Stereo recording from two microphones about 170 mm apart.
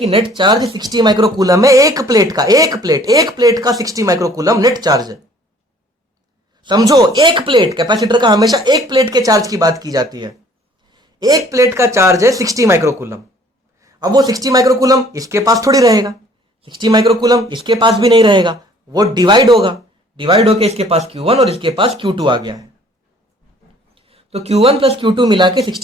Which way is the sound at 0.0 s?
30° right (ahead or behind).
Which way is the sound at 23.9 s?
35° right (ahead or behind).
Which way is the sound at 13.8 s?
20° right (ahead or behind).